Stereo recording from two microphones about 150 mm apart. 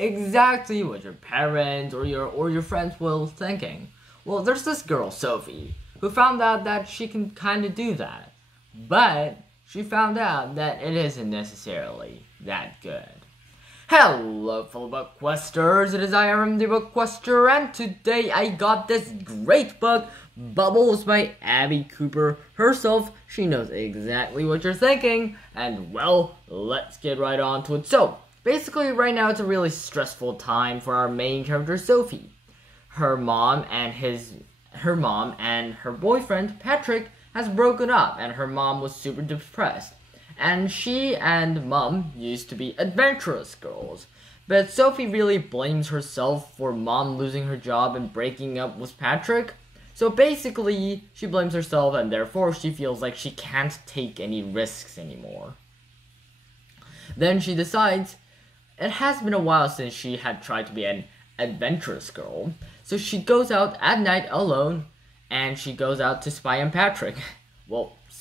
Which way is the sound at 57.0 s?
Centre (ahead or behind).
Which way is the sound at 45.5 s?
Centre (ahead or behind).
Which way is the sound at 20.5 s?
20° right (ahead or behind).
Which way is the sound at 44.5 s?
Centre (ahead or behind).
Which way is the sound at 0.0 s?
Centre (ahead or behind).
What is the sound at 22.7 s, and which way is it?
Speech, 20° right (ahead or behind).